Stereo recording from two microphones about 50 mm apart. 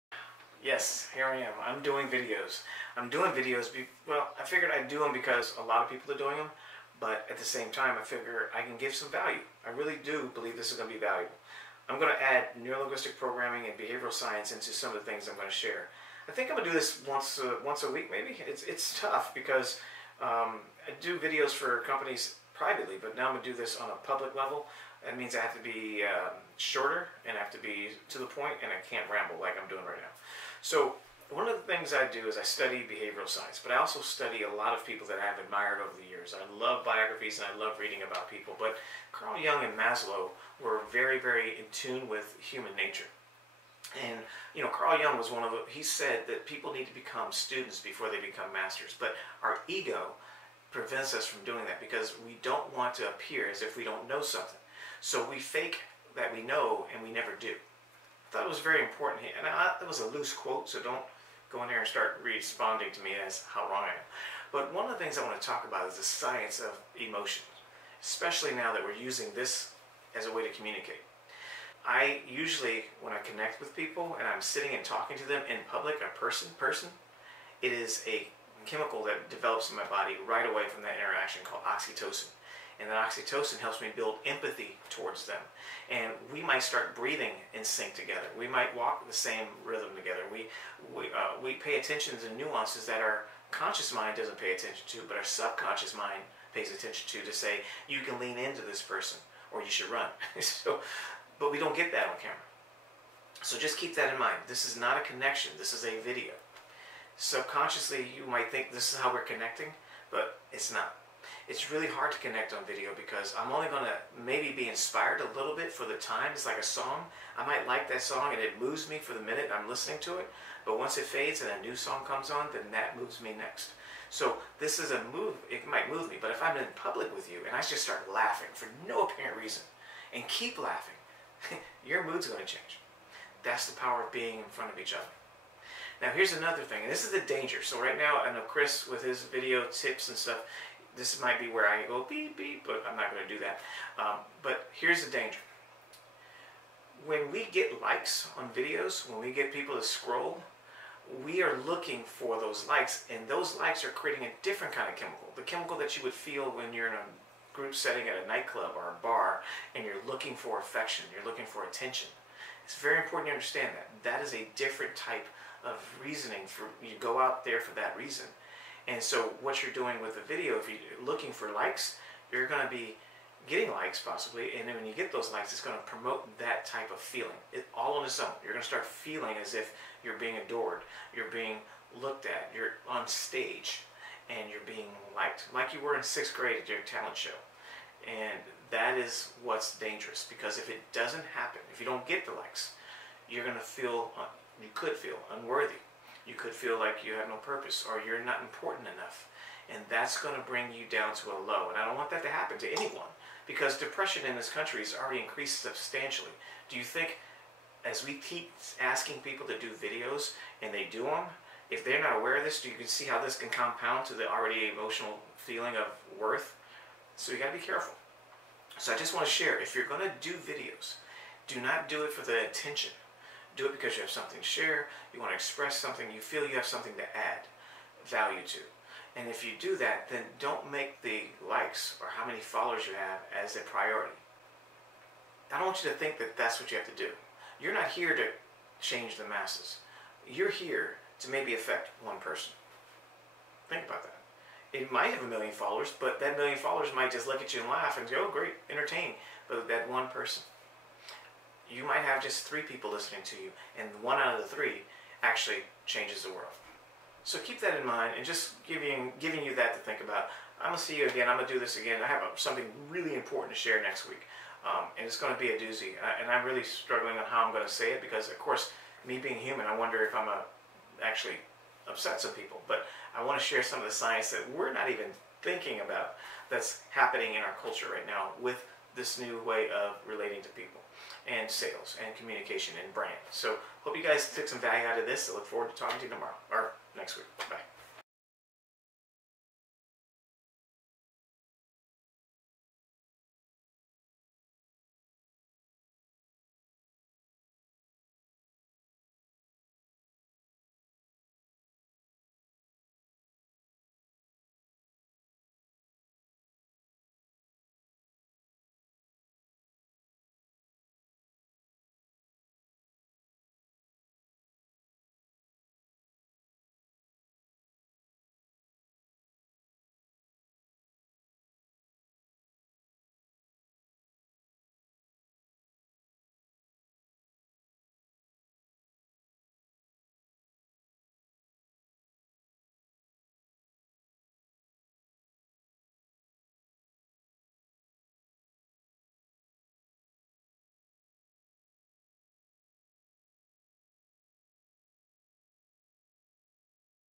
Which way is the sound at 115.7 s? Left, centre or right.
Right.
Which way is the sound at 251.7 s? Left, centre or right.
Centre.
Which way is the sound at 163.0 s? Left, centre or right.
Centre.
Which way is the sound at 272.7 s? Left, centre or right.
Centre.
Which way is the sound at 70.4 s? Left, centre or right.
Centre.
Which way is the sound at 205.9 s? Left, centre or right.
Centre.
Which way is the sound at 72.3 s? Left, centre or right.
Centre.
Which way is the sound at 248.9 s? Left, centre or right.
Right.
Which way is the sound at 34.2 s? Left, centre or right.
Right.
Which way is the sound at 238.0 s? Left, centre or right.
Right.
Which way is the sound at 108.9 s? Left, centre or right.
Right.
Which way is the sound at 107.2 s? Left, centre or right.
Centre.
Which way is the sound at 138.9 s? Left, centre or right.
Centre.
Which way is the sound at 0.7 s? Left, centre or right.
Centre.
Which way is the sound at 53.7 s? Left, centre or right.
Centre.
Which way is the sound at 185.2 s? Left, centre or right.
Centre.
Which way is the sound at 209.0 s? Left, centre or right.
Centre.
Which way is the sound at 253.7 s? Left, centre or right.
Centre.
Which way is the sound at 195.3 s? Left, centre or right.
Right.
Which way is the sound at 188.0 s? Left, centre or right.
Centre.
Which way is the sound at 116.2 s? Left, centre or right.
Centre.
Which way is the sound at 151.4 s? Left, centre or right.
Centre.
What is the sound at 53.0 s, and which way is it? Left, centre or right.
Speech, right.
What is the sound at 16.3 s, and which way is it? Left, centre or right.
Speech, centre.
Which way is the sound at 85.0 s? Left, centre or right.
Centre.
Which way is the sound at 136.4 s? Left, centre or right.
Centre.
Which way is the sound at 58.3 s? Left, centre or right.
Centre.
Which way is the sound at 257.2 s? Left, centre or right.
Centre.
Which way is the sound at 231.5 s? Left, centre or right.
Right.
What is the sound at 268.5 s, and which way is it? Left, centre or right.
Speech, centre.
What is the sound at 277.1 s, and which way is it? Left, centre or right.
Speech, centre.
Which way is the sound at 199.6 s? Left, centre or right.
Centre.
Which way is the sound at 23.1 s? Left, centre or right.
Centre.